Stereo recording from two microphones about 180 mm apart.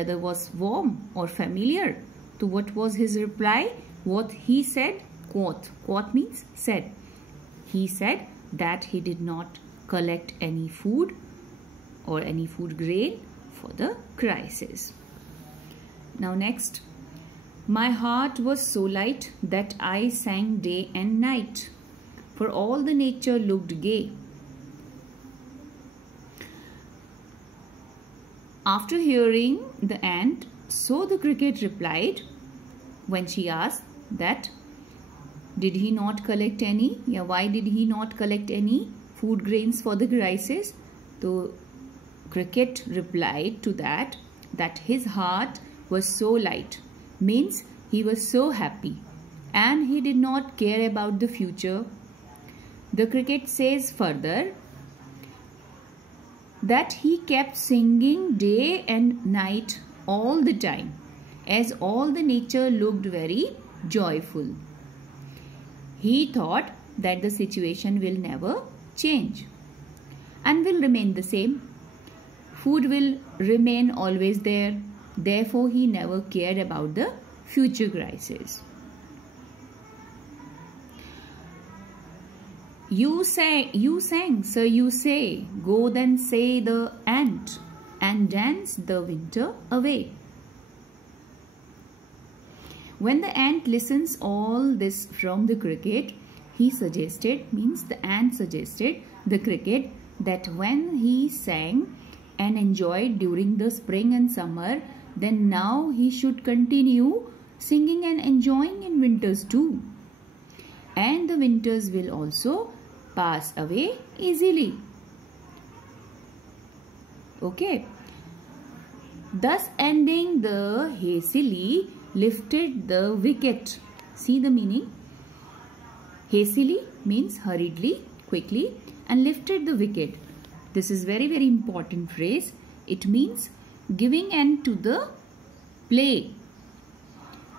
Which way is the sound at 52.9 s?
15° right (ahead or behind).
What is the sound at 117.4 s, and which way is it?
A woman's voice, 20° right (ahead or behind).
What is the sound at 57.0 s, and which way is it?
A woman's voice, 15° right (ahead or behind).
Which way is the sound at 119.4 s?
20° right (ahead or behind).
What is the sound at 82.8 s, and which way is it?
Speech, 15° right (ahead or behind).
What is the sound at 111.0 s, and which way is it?
A woman's voice, 20° right (ahead or behind).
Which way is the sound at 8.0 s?
15° right (ahead or behind).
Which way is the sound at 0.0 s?
15° right (ahead or behind).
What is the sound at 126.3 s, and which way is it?
A woman's voice, 20° right (ahead or behind).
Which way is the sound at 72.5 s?
15° right (ahead or behind).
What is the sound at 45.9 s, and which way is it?
A woman's voice, 15° right (ahead or behind).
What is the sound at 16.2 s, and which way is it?
Speech, 15° right (ahead or behind).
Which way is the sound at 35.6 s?
15° right (ahead or behind).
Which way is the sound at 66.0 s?
15° right (ahead or behind).